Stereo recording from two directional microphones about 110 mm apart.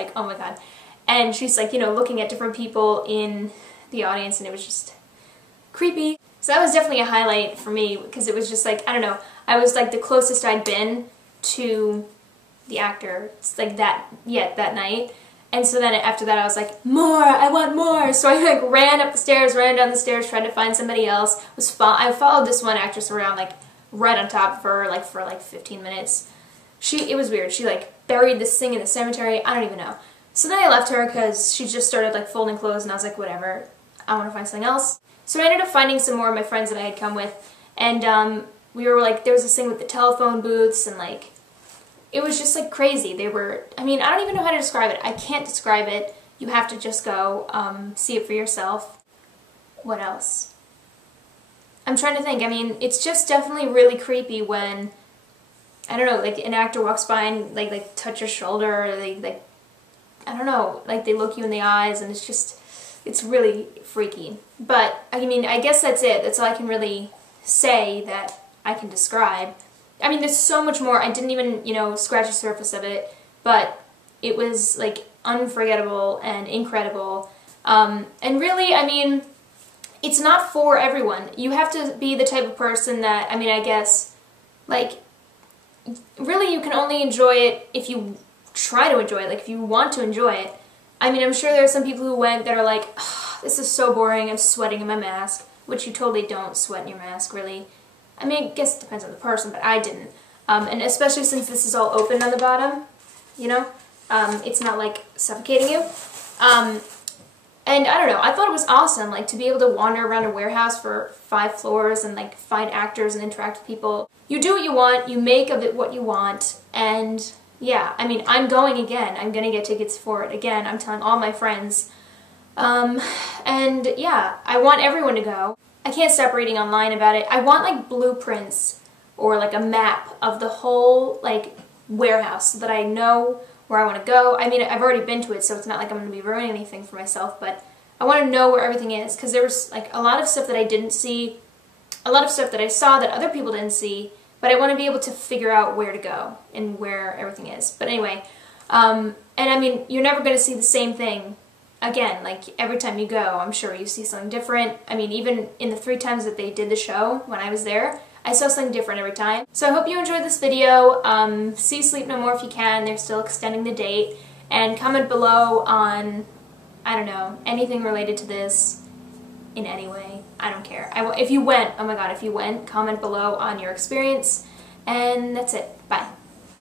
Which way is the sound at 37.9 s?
40° right (ahead or behind).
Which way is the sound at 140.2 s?
5° left (ahead or behind).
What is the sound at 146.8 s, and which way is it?
Speech, 40° right (ahead or behind).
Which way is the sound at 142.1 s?
5° left (ahead or behind).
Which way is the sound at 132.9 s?
40° right (ahead or behind).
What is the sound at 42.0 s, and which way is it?
A woman's voice, 5° left (ahead or behind).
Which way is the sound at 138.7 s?
5° left (ahead or behind).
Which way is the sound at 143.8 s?
5° left (ahead or behind).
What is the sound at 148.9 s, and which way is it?
A woman's voice, 5° left (ahead or behind).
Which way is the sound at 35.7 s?
5° left (ahead or behind).